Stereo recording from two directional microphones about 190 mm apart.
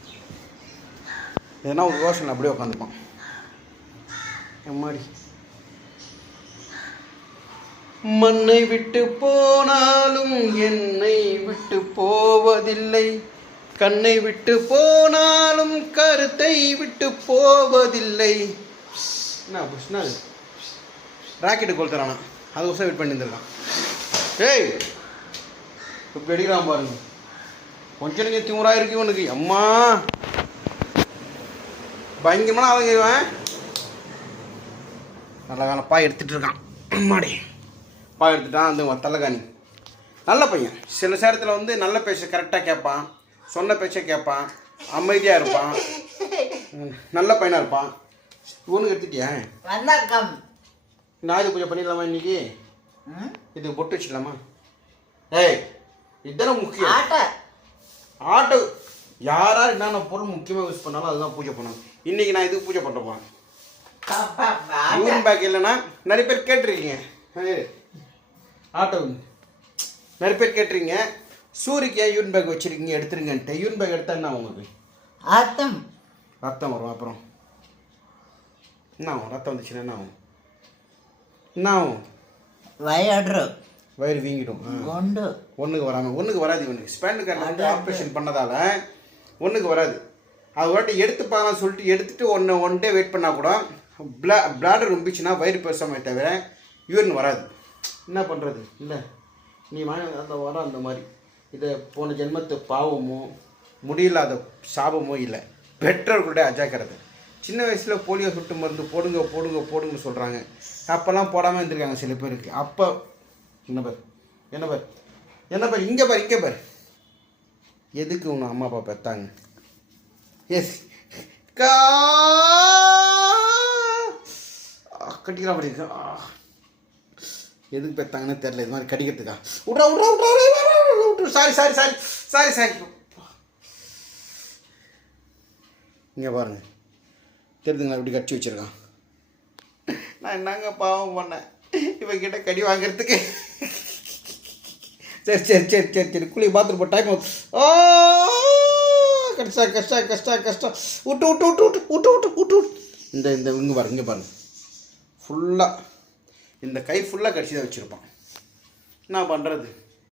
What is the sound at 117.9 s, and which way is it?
A man's voice, 10° right (ahead or behind).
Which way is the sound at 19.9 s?
10° right (ahead or behind).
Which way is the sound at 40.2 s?
15° left (ahead or behind).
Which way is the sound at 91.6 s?
10° right (ahead or behind).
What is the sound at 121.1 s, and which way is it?
Child singing, 20° right (ahead or behind).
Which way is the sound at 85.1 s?
10° right (ahead or behind).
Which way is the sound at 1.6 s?
10° right (ahead or behind).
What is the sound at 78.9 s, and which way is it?
Speech, 10° right (ahead or behind).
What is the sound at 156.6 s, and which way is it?
Speech, centre (ahead or behind).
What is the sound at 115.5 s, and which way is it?
A man's voice, 15° right (ahead or behind).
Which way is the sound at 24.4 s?
5° right (ahead or behind).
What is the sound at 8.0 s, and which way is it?
Mantra, 5° right (ahead or behind).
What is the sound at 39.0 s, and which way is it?
Speech, 15° right (ahead or behind).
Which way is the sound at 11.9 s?
15° right (ahead or behind).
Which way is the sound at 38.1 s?
10° left (ahead or behind).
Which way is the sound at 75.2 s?
Centre (ahead or behind).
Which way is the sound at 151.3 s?
40° right (ahead or behind).